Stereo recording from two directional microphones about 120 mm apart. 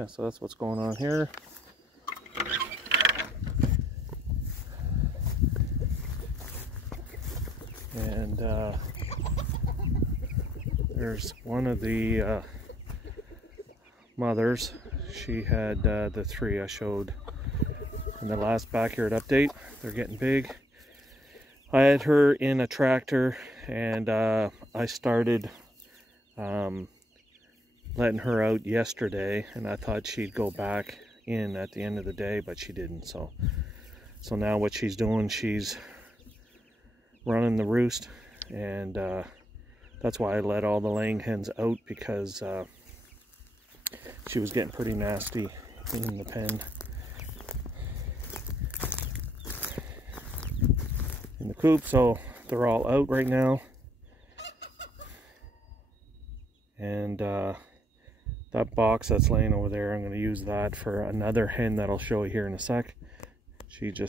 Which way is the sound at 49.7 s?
15° right (ahead or behind).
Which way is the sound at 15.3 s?
15° right (ahead or behind).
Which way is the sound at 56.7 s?
20° right (ahead or behind).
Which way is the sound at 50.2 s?
10° left (ahead or behind).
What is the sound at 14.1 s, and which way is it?
Speech, 15° right (ahead or behind).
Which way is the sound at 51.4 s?
15° right (ahead or behind).